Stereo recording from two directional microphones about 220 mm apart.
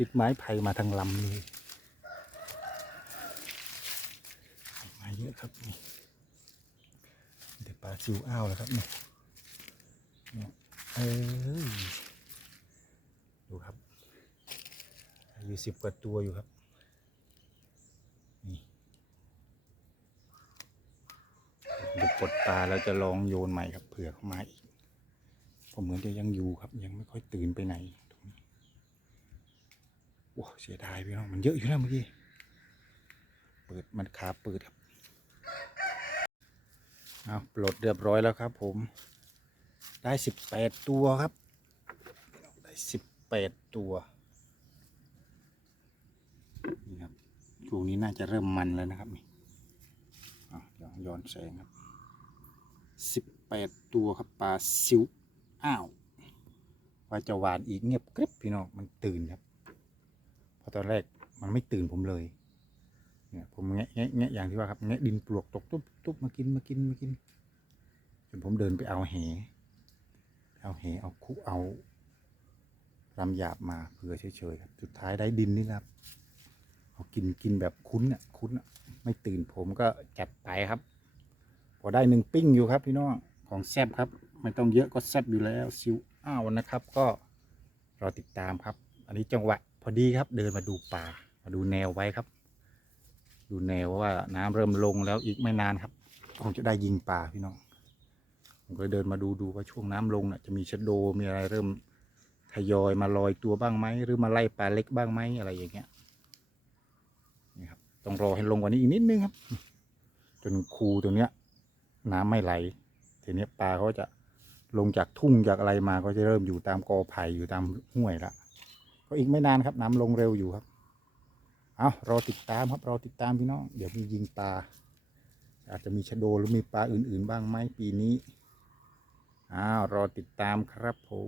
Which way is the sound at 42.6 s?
Centre (ahead or behind).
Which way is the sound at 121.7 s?
10° right (ahead or behind).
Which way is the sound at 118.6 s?
30° right (ahead or behind).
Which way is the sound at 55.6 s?
5° right (ahead or behind).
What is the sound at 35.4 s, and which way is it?
Chicken, 40° left (ahead or behind).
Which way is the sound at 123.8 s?
10° right (ahead or behind).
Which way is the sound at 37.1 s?
10° right (ahead or behind).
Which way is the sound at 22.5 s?
5° left (ahead or behind).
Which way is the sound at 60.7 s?
5° right (ahead or behind).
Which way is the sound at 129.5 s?
10° right (ahead or behind).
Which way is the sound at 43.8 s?
Centre (ahead or behind).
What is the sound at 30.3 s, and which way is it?
Speech, 5° left (ahead or behind).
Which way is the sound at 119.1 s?
15° right (ahead or behind).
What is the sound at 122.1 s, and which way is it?
Speech, 20° right (ahead or behind).